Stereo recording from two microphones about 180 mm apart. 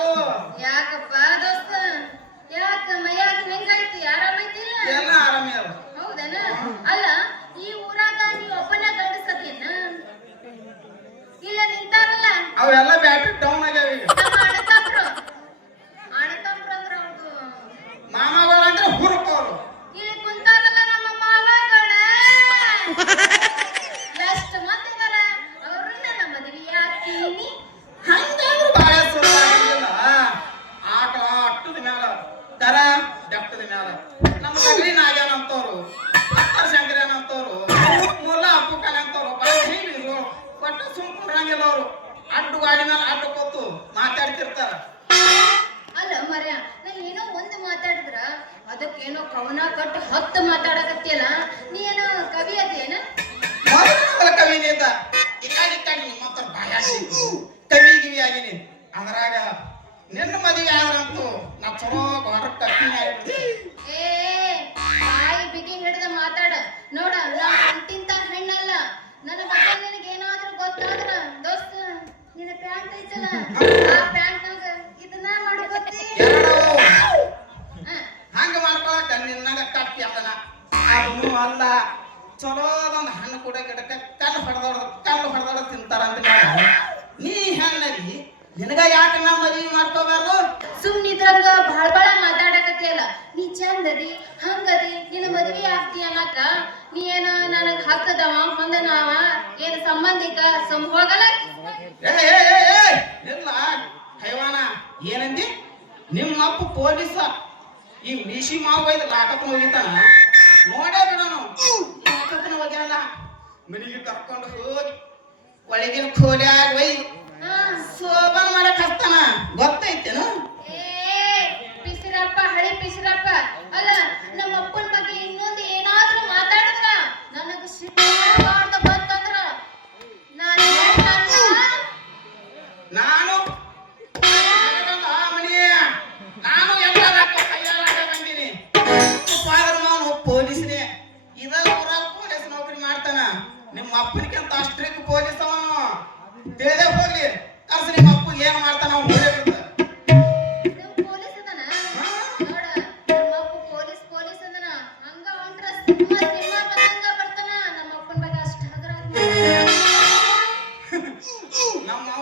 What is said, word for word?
ಯಾಕಪ್ಪ ದೋಸ್ತ ಯಾಕ ಮೈಯಾಗ ಹೆಂಗೈತಿ ಆರಾಮೈತಿಲ್ಲ ಎಲ್ಲ ಆರಾಮೇ ಅವ ಹೌದೇನ ಅಲ್ಲ ಈ ಊರಾಗ ನೀ ಒಬ್ಬನ ಗಂಡಸದೇನ ಇಲ್ಲ ನಿಂತಾರಲ್ಲ ಅವೆಲ್ಲ ಬ್ಯಾಟ್ರಿ ಡೌನ್ ಆಗ್ಯಾವ ಈಗ ನಮ್ಮ ಅಣ್ಣತಂಬ್ರು ಅಣ್ಣತಂಬ್ರು ಅಂದ್ರೆ ಅವ್ರದು ಮಾಮಗಳು ಅಂದ್ರೆ ಹುರುಪ ಅವರು ಇಲ್ಲಿ ಕುಂತಾರಲ್ಲ ನಮ್ಮ ಮಾಮಗಳ ಎಷ್ಟು ಮಂದಿ ಇದಾರ ಅವ್ರನ್ನ ನಮ್ಮ ಮದುವೆ ಹಾಕೀನಿ ಹಂಗಾದ್ರೂ ಬಾಳ ಸುತ್ತಾಗಿಲ್ಲ ಆಕಳ ಅಟ್ಟದ ಮ್ಯಾಲ ದರ ದಟ್ಟದ ಮ್ಯಾಲ ನಮ್ಮ ಮಗಲಿ ನಾಗ್ಯಾನ ಅಂತವ್ರು ಅತ್ತರ ಶಂಕರ್ಯಾನ ಅಂತವ್ರು ಮುಲ್ಲ ಅಪ್ಪು ಕಾಲ ಅಂತವ್ರು ಬಾಳ ಹೀಗಿದ್ರು ಒಟ್ಟು ಸುಮ್ಕೊಂಡ್ರಂಗಿಲ್ಲ ಅವರು ಅಡ್ಡು ಗಾಡಿ ಮೇಲೆ ಅಡ್ಡು ಕೂತು ಮಾತಾಡ್ತಿರ್ತಾರ ಅಲ್ಲ ಮರ್ಯ ನಾ ಏನೋ ಒಂದು ಮಾತಾಡಿದ್ರ ಅದಕ್ಕೇನೋ ಕವನ ಕಟ್ಟು ಹತ್ತು ಮಾತಾಡಕತ್ತಿಯಲ್ಲ ನೀ ಏನೋ ಕವಿ ಅದೇನ ಮೊದಲ ಕವಿನೇ ಇದ್ದ ಇಕ್ಕಾಡಿ ಇಕ್ಕಾಡಿ ನಿಮ್ಮ ಬಾಯ ಕವಿ ಗಿವಿ ಆಗಿನಿ ಅದ್ರಾಗ ನಿನ್ನ ಮದುವೆ ಆದ್ರಂತೂ ನಾ ಚಲೋ ಗಾಡ್ರ ಕಪ್ಪಿನ ಏ ಬಾಯಿ ಬಿಗಿ ಹಿಡಿದ ಮಾತಾಡ ನೋಡ ನಾ ಅಂತಿಂತ ಹೆಣ್ಣಲ್ಲ ನನ್ನ ಬಗ್ಗೆ ನಿನಗೆ ಏನಾದ್ರೂ ಗೊತ್ತಾದ್ರ ದೋಸ್ತ ನಿನ್ನ ಪ್ಯಾಂಟ್ ಐತಲ್ಲ ಆ ಪ್ಯಾಂಟ್ ನಾಗ ಇದನ್ನ ಮಾಡ್ಕೊತಿ ಹಂಗ ಮಾಡ್ಕೊಳಕ ನಿನ್ನಾಗ ಕಟ್ಟಿ ಅದನ್ನ ಅದನ್ನು ಅಲ್ಲ ಚಲೋ ಅದೊಂದು ಹಣ್ಣು ಕೂಡ ಗಿಡಕ್ಕೆ ಕಲ್ಲು ಹೊಡೆದೋಡ ಕಲ್ಲು ಹೊಡೆದೋಡ ತಿಂತಾರ ಅಂತ ನೀ ಹೆಣ್ಣಗಿ ನಿನಗ ಯಾಕೆ ನಾ ಮದುವೆ ಮಾಡ್ಕೋಬಾರ್ದು ಸುಮ್ನಿದ್ರಂಗ ಬಾಳ ಬಾಳ ಮಾತಾಡಕತ್ತಿಯಲ್ಲ ನೀ ಚಂದದಿ ಹಂಗದಿ ನಿನ್ನ ಮದುವೆ ಆಗ್ತಿ ಅನ್ನಕ ನೀ ಏನ ನನಗ್ ಹತ್ತದವ ಹೊಂದನವ ಏನ ಸಂಬಂಧಿಕ ಸಂ ಹೋಗಲ್ಲ ಇಲ್ಲ ಹೈವಾನ ಏನಂದಿ ನಿಮ್ಮ ಅಪ್ಪ ಪೊಲೀಸ ಈ ಮಿಶಿ ಮಾವು ಒಯ್ದು ಲಾಕಪ್ನ ಹೋಗಿತಾನ ನೋಡೇ ಬಿಡೋನು ಲಾಕಪ್ನ ಹೋಗ್ಯಾನ ಮನೆಗೆ ಕರ್ಕೊಂಡು ಹೋಗಿ ಒಳಗಿನ ಖೋಲ್ಯಾಗ ಒಯ್ದು ಸೋಬನ್ ಮಾಡಕ್ ಹತ್ತಾನ ಗೊತ್ತೈತೇನು ಏ ಪಿಸಿರಪ್ಪ ಹಳಿ ಪಿಸಿರಪ್ಪ ಅಲ್ಲ ನಮ್ಮ ಅಪ್ಪನ ಬಗ್ಗೆ ಇನ್ನೊಂದು ಏನಾದ್ರೂ ಮಾತಾಡಿದ್ರ ನನಗ ಸಿಟ್ಟಾರ್ದ ಬಂತಂದ್ರ ನಾನು ನಾನು ನಾನು ಎಲ್ಲ ತಯಾರಾಗ ಬಂದೀನಿ ಫಾದರ್ ಮಾವನು ಪೊಲೀಸ್ನೇ ಇದ ಊರಾಗ ಪೊಲೀಸ್ ನೌಕರಿ ಮಾಡ್ತಾನ ನಿಮ್ಮ ಅಪ್ಪನಿಗಿಂತ ಸ್ಟ್ರಿಕ್ಟ್ ಪೊಲೀಸ್ ಅವನು ತಿಳಿದೇ ಹೋಗ್ಲಿ ಕರ್ಸ ನಿಮ್ಮ ಅಪ್ಪ ಏನ್ ಮಾಡ್ತಾನ ಅವ್ನು ಪೊಲೀಸ್ ಅದನ ನೋಡ ನಮ್ಮ ಅಪ್ಪ ಪೊಲೀಸ್ ಪೊಲೀಸ್ ಅದನ ಹಂಗ ಹೊಂಟ್ರ ಸಿಂಹ ಸಿಂಹ ಬಂದಂಗ ಬರ್ತಾನ ನಮ್ಮ ಅಪ್ಪನ ಬಗ್ಗೆ ಅಷ್ಟ ಹಗರ ನಮ್ಮ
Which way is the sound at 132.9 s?
55° right (ahead or behind).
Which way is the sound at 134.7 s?
55° right (ahead or behind).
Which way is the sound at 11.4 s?
65° right (ahead or behind).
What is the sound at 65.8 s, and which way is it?
A woman's voice, 50° right (ahead or behind).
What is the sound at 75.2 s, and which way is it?
Meow, 55° right (ahead or behind).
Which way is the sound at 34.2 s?
30° left (ahead or behind).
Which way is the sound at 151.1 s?
55° right (ahead or behind).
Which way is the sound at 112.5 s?
55° right (ahead or behind).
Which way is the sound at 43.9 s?
65° right (ahead or behind).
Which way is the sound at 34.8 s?
65° right (ahead or behind).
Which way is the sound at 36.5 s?
60° right (ahead or behind).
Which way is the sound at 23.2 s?
Centre (ahead or behind).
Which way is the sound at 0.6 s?
65° right (ahead or behind).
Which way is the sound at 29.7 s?
65° right (ahead or behind).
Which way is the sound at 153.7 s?
55° right (ahead or behind).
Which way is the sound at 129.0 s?
55° right (ahead or behind).